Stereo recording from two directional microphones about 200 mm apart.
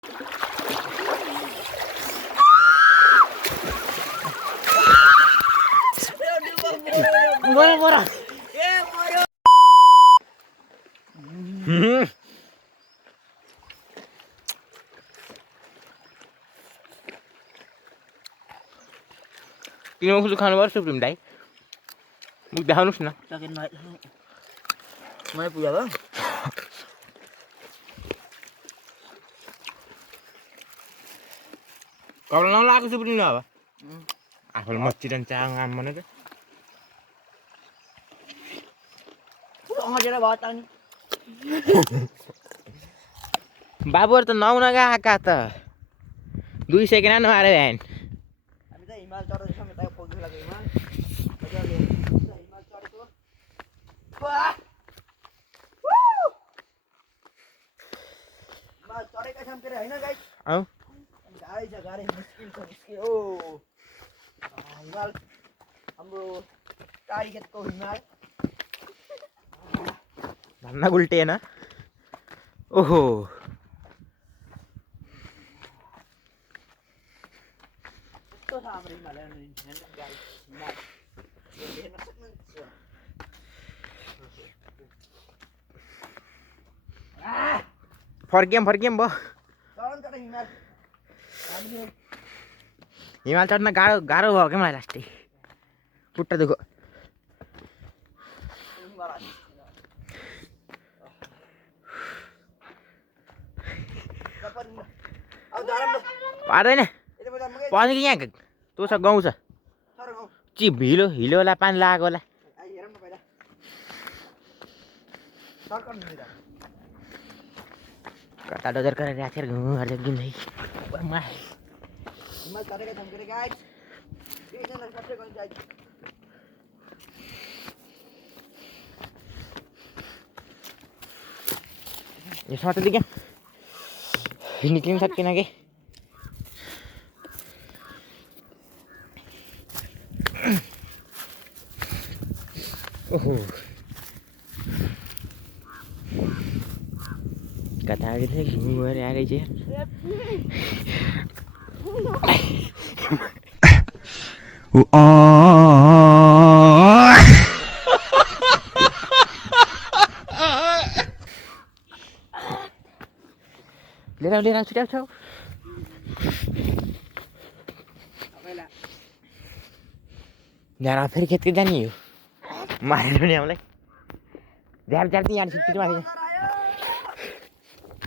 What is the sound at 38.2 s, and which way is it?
Roaring cats, 35° right (ahead or behind).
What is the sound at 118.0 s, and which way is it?
Speech, 5° left (ahead or behind).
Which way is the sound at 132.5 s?
10° left (ahead or behind).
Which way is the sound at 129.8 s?
20° left (ahead or behind).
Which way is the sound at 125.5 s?
35° left (ahead or behind).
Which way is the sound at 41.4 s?
40° right (ahead or behind).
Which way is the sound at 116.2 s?
15° left (ahead or behind).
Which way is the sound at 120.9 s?
20° left (ahead or behind).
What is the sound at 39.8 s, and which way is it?
Speech, 20° left (ahead or behind).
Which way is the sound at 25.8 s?
Centre (ahead or behind).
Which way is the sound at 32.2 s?
40° right (ahead or behind).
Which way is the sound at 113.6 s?
20° left (ahead or behind).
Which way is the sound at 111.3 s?
15° left (ahead or behind).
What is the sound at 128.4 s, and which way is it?
Sniff, 25° left (ahead or behind).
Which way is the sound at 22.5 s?
10° left (ahead or behind).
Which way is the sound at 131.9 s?
30° left (ahead or behind).